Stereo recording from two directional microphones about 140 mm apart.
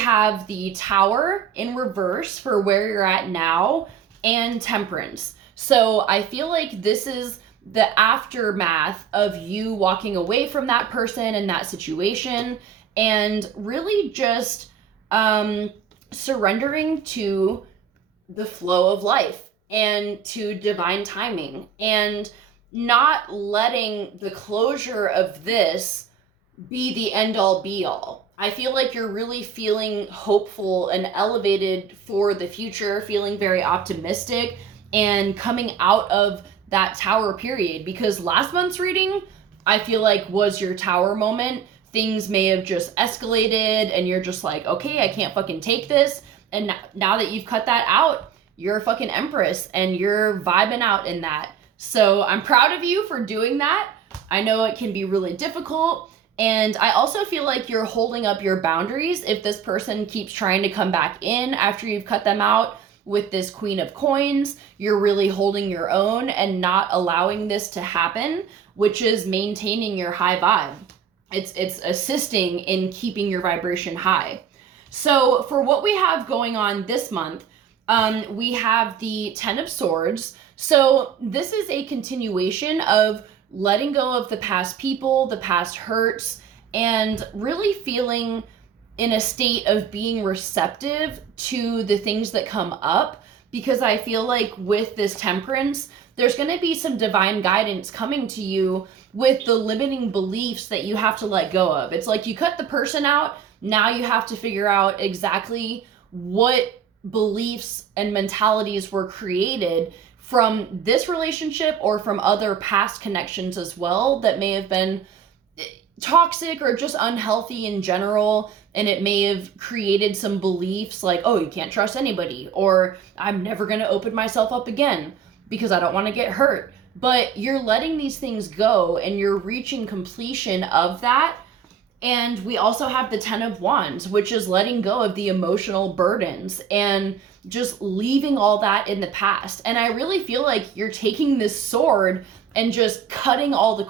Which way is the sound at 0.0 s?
15° right (ahead or behind).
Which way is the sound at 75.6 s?
15° right (ahead or behind).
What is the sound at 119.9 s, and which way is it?
Speech, 20° right (ahead or behind).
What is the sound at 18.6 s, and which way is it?
A woman's voice, 20° right (ahead or behind).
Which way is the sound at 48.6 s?
20° right (ahead or behind).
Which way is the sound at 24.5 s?
20° right (ahead or behind).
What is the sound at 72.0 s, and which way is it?
A woman's voice, 15° right (ahead or behind).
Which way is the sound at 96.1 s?
20° right (ahead or behind).